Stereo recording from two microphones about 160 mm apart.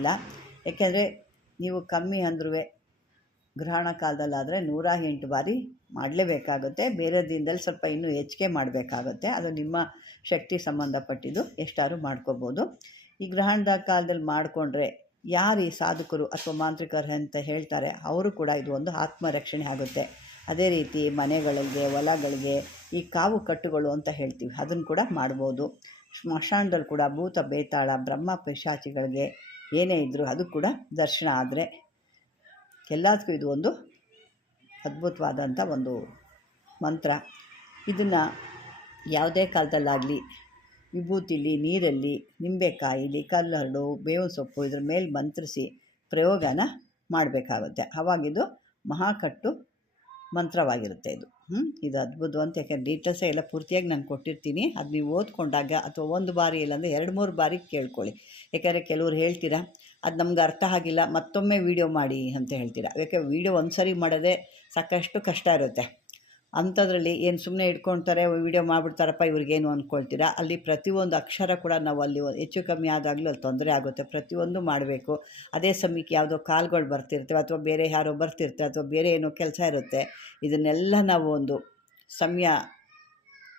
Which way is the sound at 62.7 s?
35° left (ahead or behind).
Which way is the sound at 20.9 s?
30° left (ahead or behind).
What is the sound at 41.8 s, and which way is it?
Speech, 25° left (ahead or behind).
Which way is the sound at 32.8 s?
30° left (ahead or behind).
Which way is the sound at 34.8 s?
25° left (ahead or behind).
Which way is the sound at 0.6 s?
25° left (ahead or behind).